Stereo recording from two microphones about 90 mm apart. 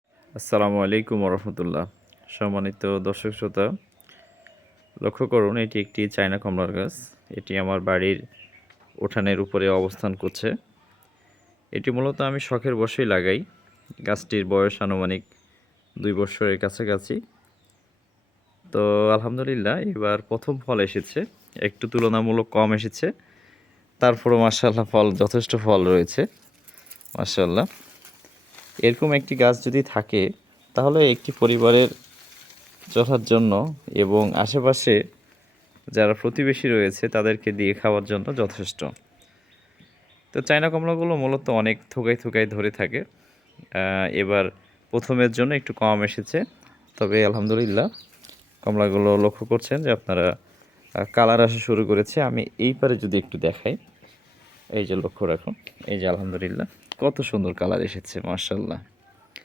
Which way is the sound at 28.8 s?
25° right (ahead or behind).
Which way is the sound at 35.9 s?
20° right (ahead or behind).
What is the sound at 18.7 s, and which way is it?
Speech, 20° left (ahead or behind).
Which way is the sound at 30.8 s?
55° right (ahead or behind).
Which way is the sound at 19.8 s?
15° left (ahead or behind).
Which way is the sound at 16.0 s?
45° left (ahead or behind).